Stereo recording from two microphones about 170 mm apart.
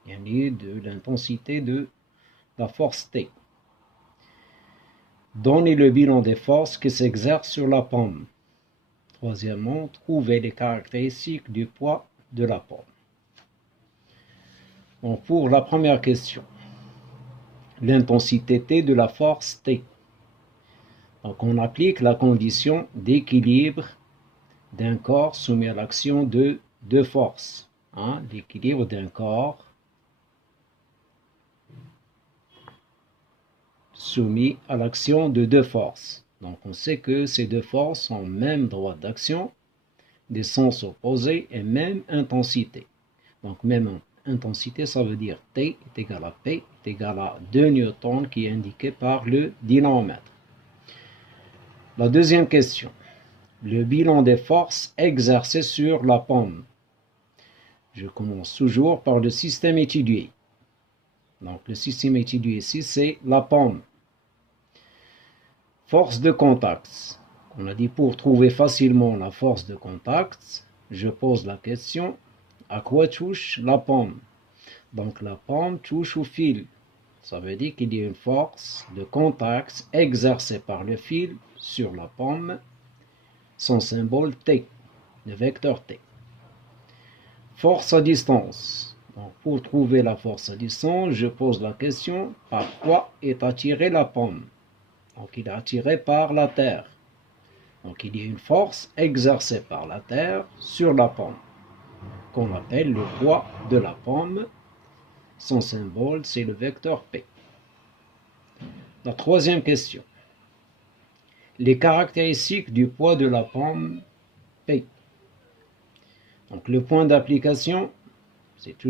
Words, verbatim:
يعني de l'intensité de la force T. Donnez le bilan des forces qui s'exercent sur la pomme. Troisièmement, trouvez les caractéristiques du poids de la pomme. Bon, pour la première question, l'intensité T de la force T. Donc on applique la condition d'équilibre d'un corps soumis à l'action de deux forces. Hein, l'équilibre d'un corps soumis à l'action de deux forces. Donc on sait que ces deux forces ont même droit d'action, des sens opposés et même intensité. Donc même intensité, ça veut dire T est égal à P est égal à deux newtons qui est indiqué par le dynamomètre. La deuxième question, le bilan des forces exercées sur la pomme. Je commence toujours par le système étudié. Donc le système étudié ici, c'est la pomme. Force de contact. On a dit pour trouver facilement la force de contact, je pose la question, à quoi touche la pomme? Donc la pomme touche au fil. Ça veut dire qu'il y a une force de contact exercée par le fil sur la pomme, son symbole T, le vecteur T. Force à distance. Donc, pour trouver la force à distance, je pose la question, par quoi est attirée la pomme? Donc il est attiré par la terre. Donc il y a une force exercée par la terre sur la pomme, qu'on appelle le poids de la pomme. Son symbole, c'est le vecteur P. La troisième question. Les caractéristiques du poids de la pomme P. Donc le point d'application, c'est toujours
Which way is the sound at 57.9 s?
50° right (ahead or behind).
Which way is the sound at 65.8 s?
50° right (ahead or behind).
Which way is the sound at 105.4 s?
50° right (ahead or behind).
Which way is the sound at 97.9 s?
50° right (ahead or behind).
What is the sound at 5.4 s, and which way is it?
Speech, 45° right (ahead or behind).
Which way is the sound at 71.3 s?
50° right (ahead or behind).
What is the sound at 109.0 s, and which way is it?
Speech, 50° right (ahead or behind).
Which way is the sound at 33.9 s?
40° right (ahead or behind).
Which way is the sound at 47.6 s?
50° right (ahead or behind).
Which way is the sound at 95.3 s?
50° right (ahead or behind).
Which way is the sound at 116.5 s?
50° right (ahead or behind).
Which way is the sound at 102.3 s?
50° right (ahead or behind).